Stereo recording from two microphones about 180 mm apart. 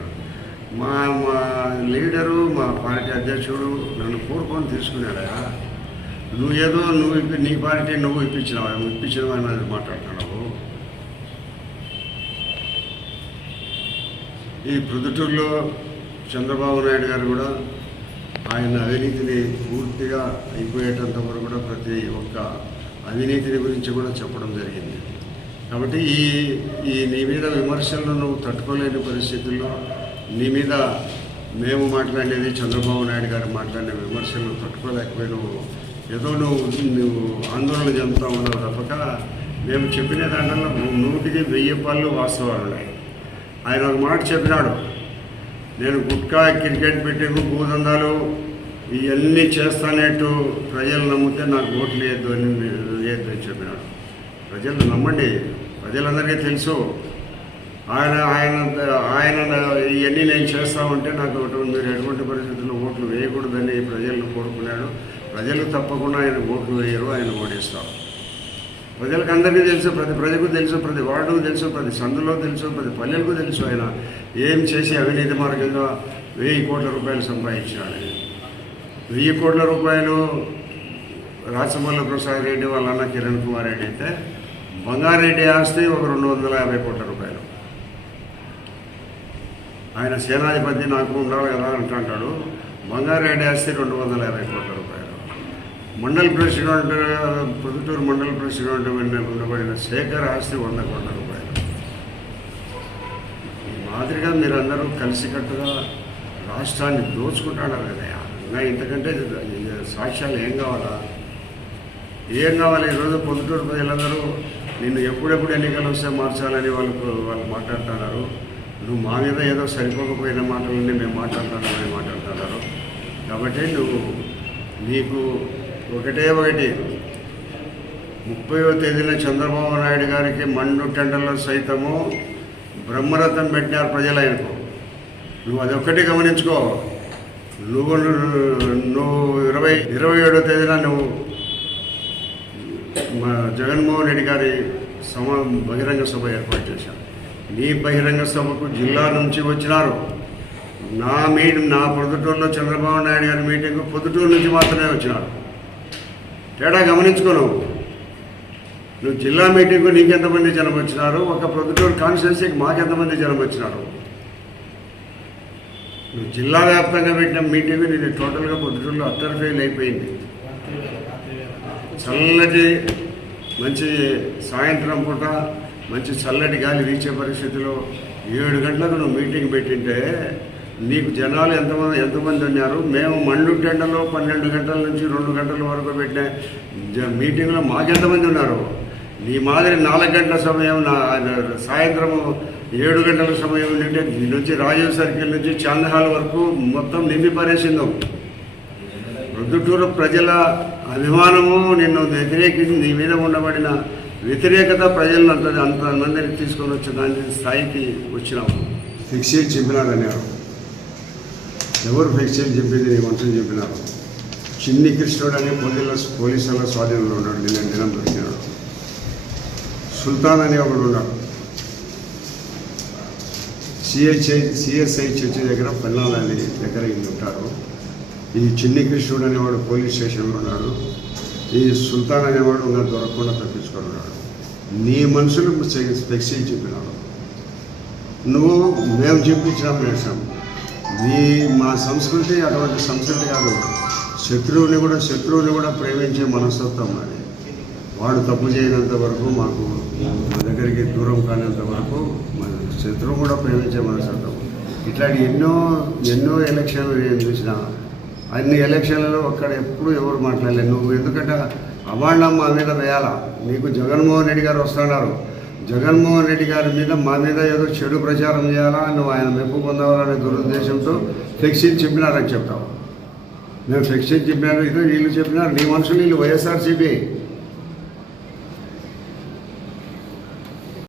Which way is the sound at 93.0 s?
15° right (ahead or behind).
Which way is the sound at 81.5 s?
15° right (ahead or behind).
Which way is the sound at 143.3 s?
15° right (ahead or behind).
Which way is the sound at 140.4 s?
15° right (ahead or behind).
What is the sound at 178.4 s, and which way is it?
A man's voice, 15° right (ahead or behind).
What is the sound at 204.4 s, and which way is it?
A man's voice, 15° right (ahead or behind).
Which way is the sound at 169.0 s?
15° right (ahead or behind).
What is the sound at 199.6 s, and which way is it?
A man's voice, 15° right (ahead or behind).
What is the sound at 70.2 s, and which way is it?
A man's voice, 15° right (ahead or behind).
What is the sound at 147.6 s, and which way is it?
Mantra, 15° right (ahead or behind).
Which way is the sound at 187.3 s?
15° right (ahead or behind).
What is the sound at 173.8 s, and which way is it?
A man's voice, 15° right (ahead or behind).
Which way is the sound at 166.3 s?
15° right (ahead or behind).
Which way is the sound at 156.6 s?
15° right (ahead or behind).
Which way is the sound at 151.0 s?
15° right (ahead or behind).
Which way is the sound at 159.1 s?
15° right (ahead or behind).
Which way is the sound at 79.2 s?
15° right (ahead or behind).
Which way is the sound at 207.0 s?
10° right (ahead or behind).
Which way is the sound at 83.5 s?
10° right (ahead or behind).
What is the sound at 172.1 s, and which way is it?
A man's voice, 15° right (ahead or behind).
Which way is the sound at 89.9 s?
15° right (ahead or behind).